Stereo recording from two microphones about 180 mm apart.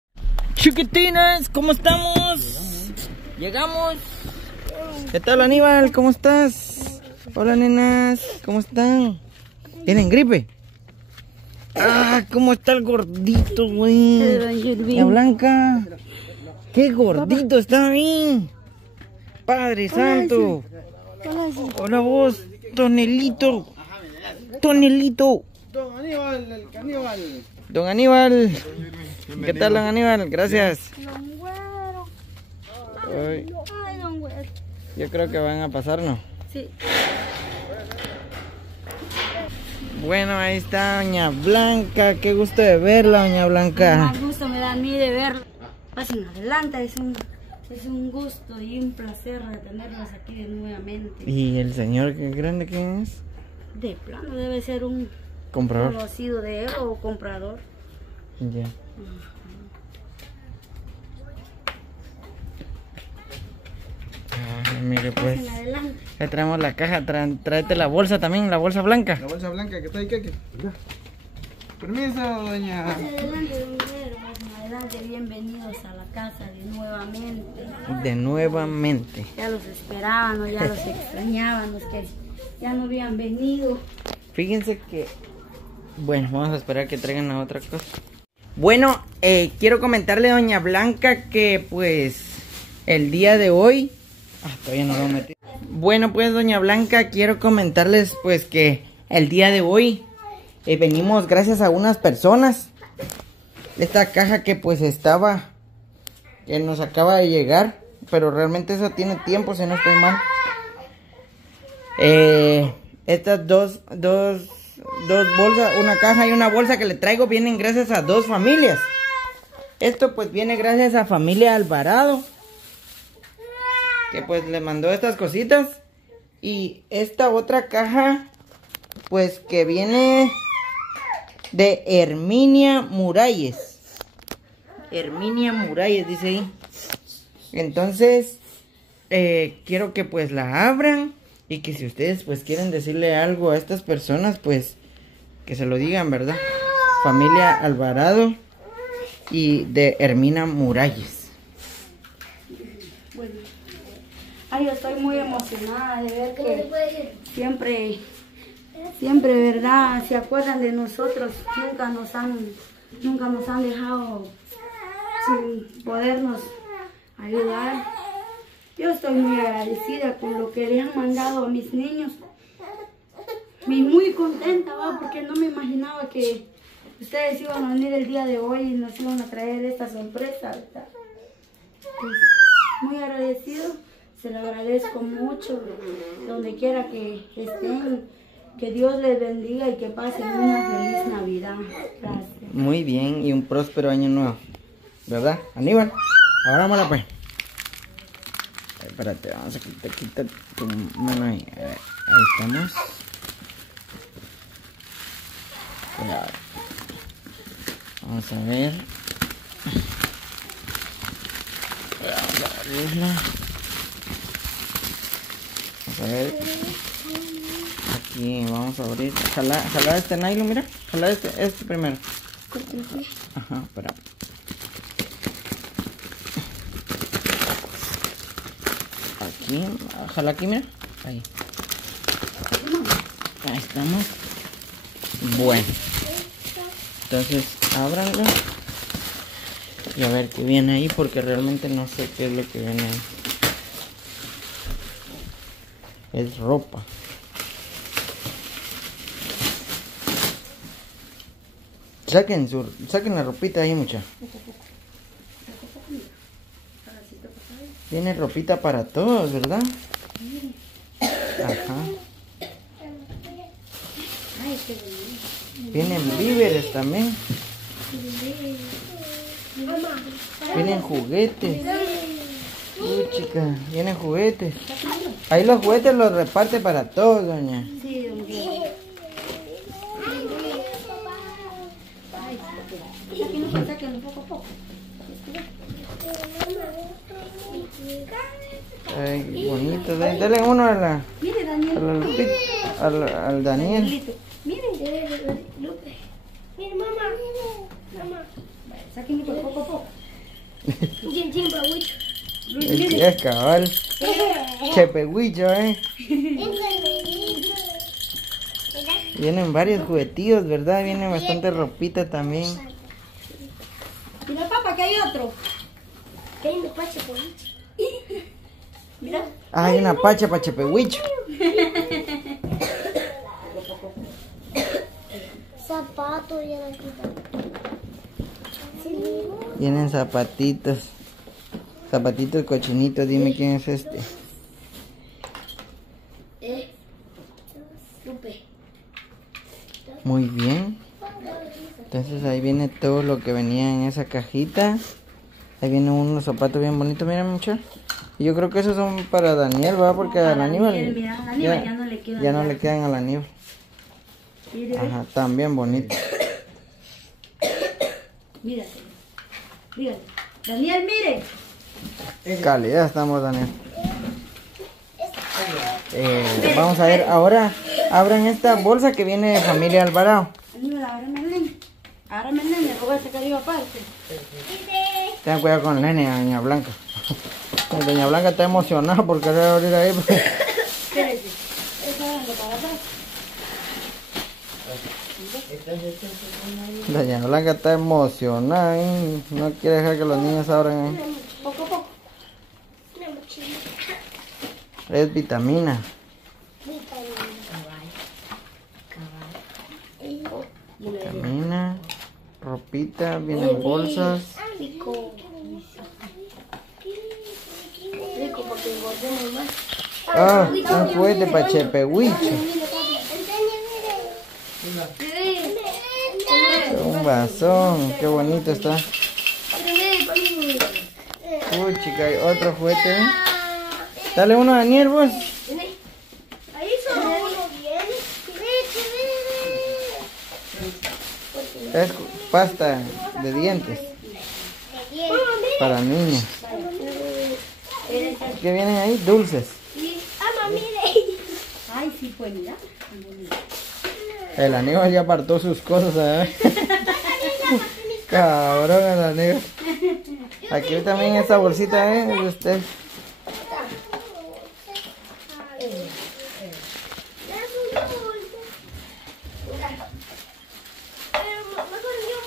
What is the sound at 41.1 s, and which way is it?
Speech, 35° right (ahead or behind).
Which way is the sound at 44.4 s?
10° right (ahead or behind).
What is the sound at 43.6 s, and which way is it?
Speech, 50° right (ahead or behind).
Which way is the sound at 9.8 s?
65° right (ahead or behind).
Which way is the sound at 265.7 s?
Centre (ahead or behind).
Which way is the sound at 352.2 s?
20° right (ahead or behind).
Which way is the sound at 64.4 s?
15° right (ahead or behind).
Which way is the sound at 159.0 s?
30° right (ahead or behind).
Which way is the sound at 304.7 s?
15° right (ahead or behind).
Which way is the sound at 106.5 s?
35° right (ahead or behind).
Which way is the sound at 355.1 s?
20° right (ahead or behind).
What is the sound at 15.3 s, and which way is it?
Speech, 60° right (ahead or behind).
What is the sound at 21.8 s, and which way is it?
A man's voice, 5° right (ahead or behind).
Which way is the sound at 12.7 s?
45° right (ahead or behind).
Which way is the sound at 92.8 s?
20° right (ahead or behind).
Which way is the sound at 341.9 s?
10° left (ahead or behind).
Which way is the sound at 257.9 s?
20° left (ahead or behind).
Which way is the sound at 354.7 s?
5° right (ahead or behind).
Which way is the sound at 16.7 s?
75° right (ahead or behind).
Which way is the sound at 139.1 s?
15° right (ahead or behind).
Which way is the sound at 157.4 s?
15° right (ahead or behind).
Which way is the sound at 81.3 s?
60° left (ahead or behind).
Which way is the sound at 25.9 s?
65° left (ahead or behind).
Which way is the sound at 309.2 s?
5° right (ahead or behind).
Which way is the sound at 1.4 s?
45° right (ahead or behind).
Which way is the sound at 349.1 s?
25° right (ahead or behind).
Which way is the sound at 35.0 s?
40° left (ahead or behind).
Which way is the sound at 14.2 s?
25° right (ahead or behind).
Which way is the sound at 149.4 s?
25° right (ahead or behind).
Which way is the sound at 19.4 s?
20° right (ahead or behind).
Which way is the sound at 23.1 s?
Centre (ahead or behind).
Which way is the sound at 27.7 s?
Centre (ahead or behind).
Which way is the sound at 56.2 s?
15° right (ahead or behind).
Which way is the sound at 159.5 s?
45° right (ahead or behind).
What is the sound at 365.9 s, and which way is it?
Speech, 10° right (ahead or behind).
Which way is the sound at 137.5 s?
20° right (ahead or behind).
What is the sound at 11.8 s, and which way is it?
Speech, 60° right (ahead or behind).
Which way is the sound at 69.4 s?
Centre (ahead or behind).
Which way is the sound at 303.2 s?
5° right (ahead or behind).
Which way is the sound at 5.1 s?
40° right (ahead or behind).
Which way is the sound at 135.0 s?
5° right (ahead or behind).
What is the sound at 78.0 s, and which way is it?
Speech, centre (ahead or behind).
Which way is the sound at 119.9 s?
15° right (ahead or behind).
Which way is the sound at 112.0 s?
15° right (ahead or behind).